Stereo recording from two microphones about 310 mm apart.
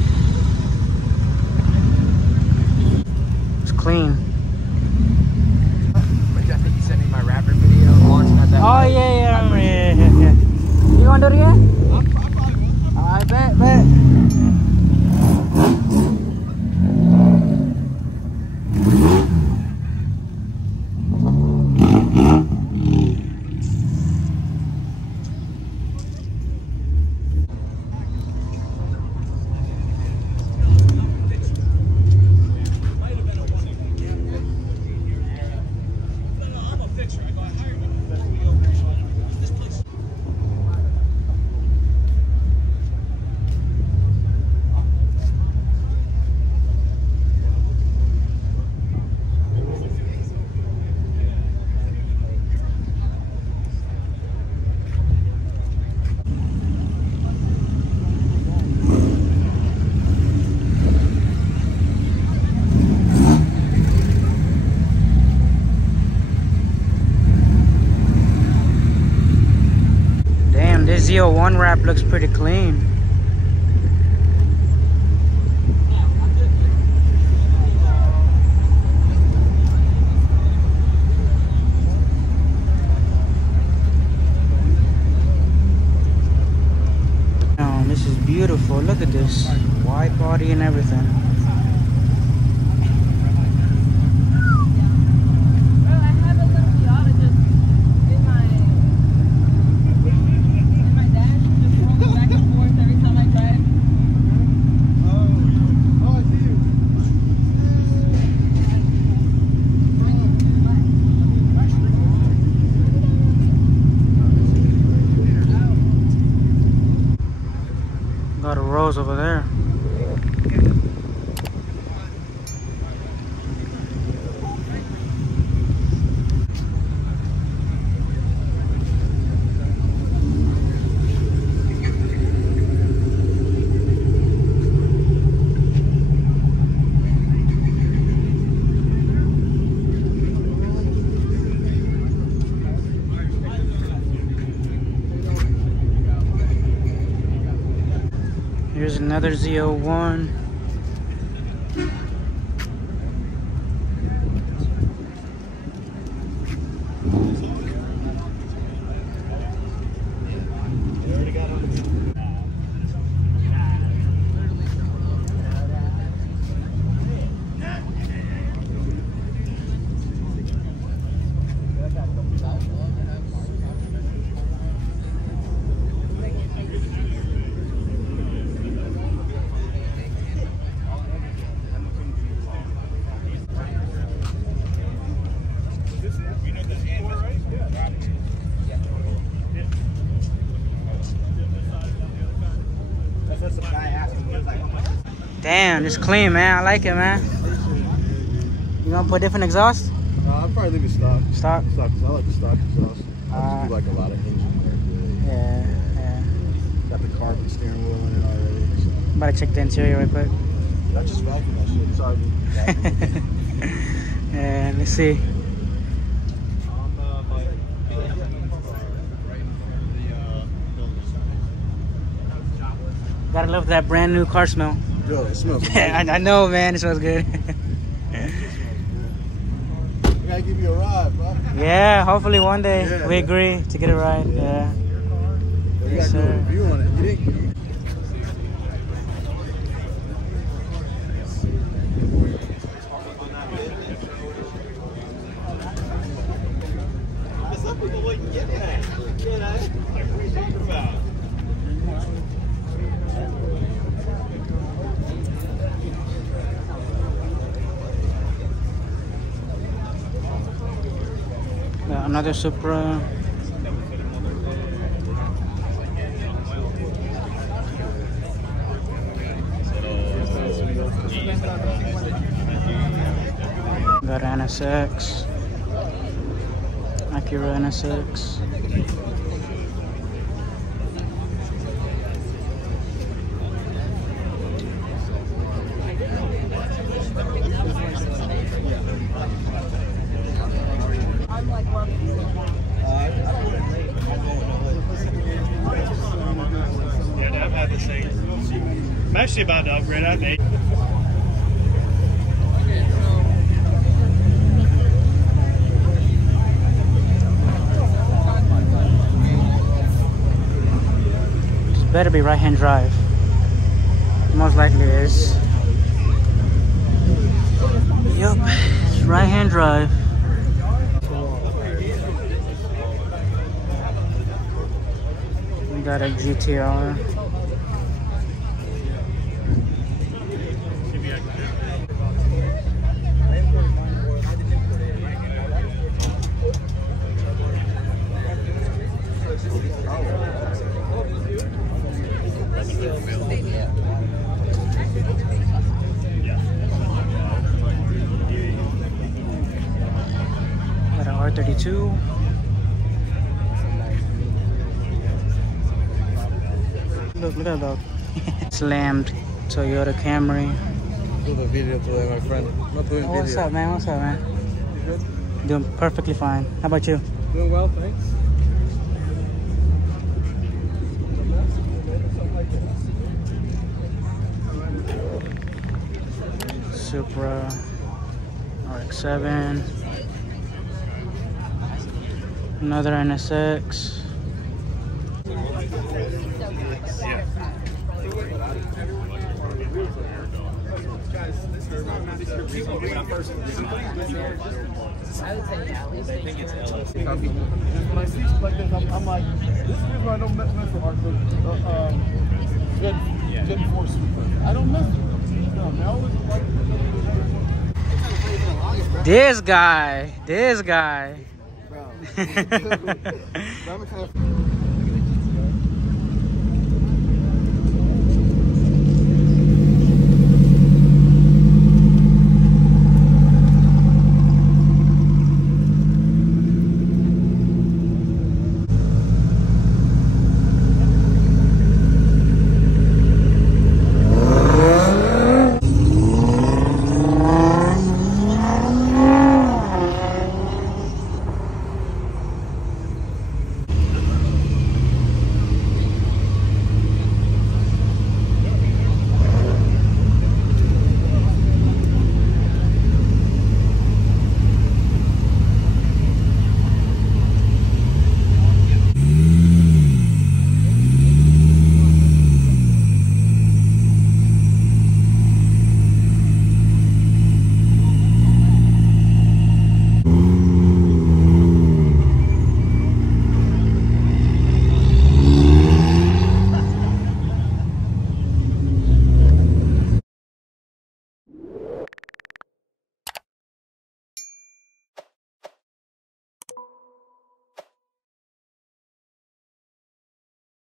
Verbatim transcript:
It's clean. But I think you sent me my rapper video. Launching at that. Oh light. yeah, yeah, yeah, yeah, yeah. You gonna do it again? I'm, I'm probably will. I bet, bet. Z oh one wrap looks pretty clean. Oh, this is beautiful. Look at this. Wide body and everything. A lot of rows over there. Here's another Z oh one. Damn, it's clean, man. I like it, man. You gonna put different exhaust? Uh, I'll probably leave it stock. Stock? Stock, I like the stock exhaust. I uh, do like a lot of engine there. Yeah, yeah. Got the carbon steering wheel in it already. So. I'm about to check the interior real quick. I just vacuumed that shit. It's already vacuumed. Yeah, let's see. Gotta love that brand new car smell. Yo, it smells good. I, I know, man. It smells good. It smells good. We gotta give you a ride, bro. Yeah, hopefully one day yeah, we agree to get a ride. Yeah. yeah. You yes, gotta do a review on it. You didn't. Some people wouldn't get that, you know? Like, what are you talking about? Yeah, another Supra. Got N S X. Acura N S X. Yeah, I've had the same. I'm actually about to upgrade. I've made. Better be right-hand drive. Most likely is. Yup, it's right-hand drive. We got a G T R. Got an R thirty-two. Look, look at that dog. Slammed Toyota Camry. Do the video today, my friend. Not doing oh, what's video. up, man? What's up, man? You good? Doing perfectly fine. How about you? Doing well, thanks. Supra R X seven. Another N S X. Yeah. I would say L S. I think it's L S. When I see like this, I'm, I'm like, this is why I don't mess with hard uh, um, Gen, Gen four Supra. I don't mess with them. No, now it's like this guy, this guy. Bro.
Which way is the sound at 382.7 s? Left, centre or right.
Centre.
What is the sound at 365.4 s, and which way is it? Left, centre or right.
Speech, centre.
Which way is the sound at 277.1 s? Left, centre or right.
Centre.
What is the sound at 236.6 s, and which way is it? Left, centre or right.
Speech, left.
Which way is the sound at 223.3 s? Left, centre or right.
Centre.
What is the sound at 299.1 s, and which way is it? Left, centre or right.
Vehicle, right.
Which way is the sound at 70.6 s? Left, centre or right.
Centre.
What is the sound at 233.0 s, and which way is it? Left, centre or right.
Speech, centre.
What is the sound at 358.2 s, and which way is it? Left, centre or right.
Speech, centre.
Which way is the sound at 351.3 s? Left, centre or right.
Centre.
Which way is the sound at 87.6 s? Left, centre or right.
Centre.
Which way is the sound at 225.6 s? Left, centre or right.
Centre.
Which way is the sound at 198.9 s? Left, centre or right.
Centre.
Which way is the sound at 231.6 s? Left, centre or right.
Centre.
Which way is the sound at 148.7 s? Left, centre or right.
Centre.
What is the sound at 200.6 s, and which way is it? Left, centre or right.
Speech, left.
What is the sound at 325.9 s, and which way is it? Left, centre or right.
Speech, centre.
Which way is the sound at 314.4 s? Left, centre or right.
Centre.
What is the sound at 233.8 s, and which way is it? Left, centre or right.
Speech, centre.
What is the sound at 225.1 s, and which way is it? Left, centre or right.
Speech, centre.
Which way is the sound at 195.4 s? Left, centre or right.
Centre.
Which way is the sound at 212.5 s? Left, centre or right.
Centre.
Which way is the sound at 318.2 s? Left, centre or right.
Centre.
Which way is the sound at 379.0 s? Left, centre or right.
Centre.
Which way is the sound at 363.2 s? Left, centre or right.
Centre.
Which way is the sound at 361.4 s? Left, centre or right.
Left.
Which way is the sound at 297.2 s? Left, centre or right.
Centre.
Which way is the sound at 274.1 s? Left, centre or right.
Centre.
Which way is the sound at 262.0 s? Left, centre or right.
Centre.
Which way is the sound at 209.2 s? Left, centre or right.
Centre.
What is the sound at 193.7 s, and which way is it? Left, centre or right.
Vehicle, left.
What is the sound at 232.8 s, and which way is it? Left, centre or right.
Speech, left.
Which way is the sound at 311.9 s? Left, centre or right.
Centre.